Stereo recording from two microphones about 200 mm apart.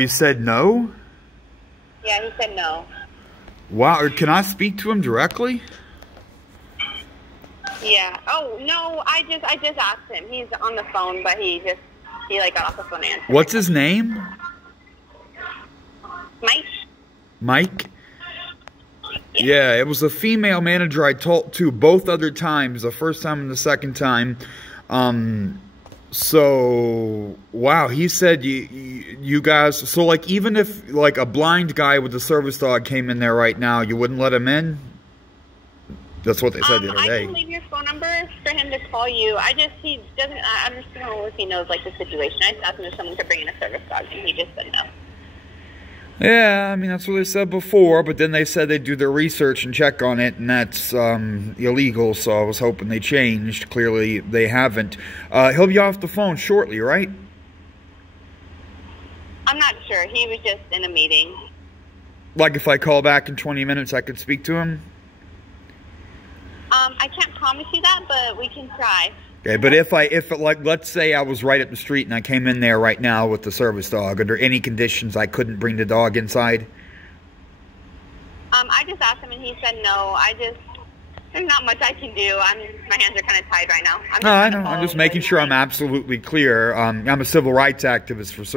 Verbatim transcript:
He said no? Yeah, he said no. Wow, can I speak to him directly? Yeah. Oh, no, I just I just asked him. He's on the phone, but he just, he like got off the phone and answered. What's his name? Mike. Mike? Yeah. Yeah, it was a female manager I talked to both other times, the first time and the second time. Um, so, wow, he said you, you guys, so like even if like a blind guy with a service dog came in there right now, you wouldn't let him in? That's what they said um, the other day. I can leave your phone number for him to call you. I just, he doesn't, I just don't know if he knows like the situation. I just asked him if someone could bring in a service dog and he just said no. Yeah, I mean, that's what they said before, but then they said they'd do their research and check on it, and that's um, illegal, so I was hoping they changed. Clearly, they haven't. Uh, he'll be off the phone shortly, right? I'm not sure. He was just in a meeting. Like, if I call back in twenty minutes, I could speak to him? Um, I can't promise you that, but we can try. Okay, but if I, if it, like, let's say I was right up the street and I came in there right now with the service dog, under any conditions I couldn't bring the dog inside? Um, I just asked him and he said no. I just, there's not much I can do. I'm, my hands are kind of tied right now. I'm no, I know. I'm just making sure I'm absolutely clear. Um, I'm a civil rights activist for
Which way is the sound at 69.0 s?
5° left (ahead or behind).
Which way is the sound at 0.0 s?
10° left (ahead or behind).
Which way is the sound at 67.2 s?
40° left (ahead or behind).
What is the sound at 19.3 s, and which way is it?
Speech, 5° left (ahead or behind).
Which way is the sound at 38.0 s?
5° right (ahead or behind).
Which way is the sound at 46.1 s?
5° left (ahead or behind).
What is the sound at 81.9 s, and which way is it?
Speech, 5° left (ahead or behind).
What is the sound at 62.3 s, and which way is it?
A man's voice, 5° left (ahead or behind).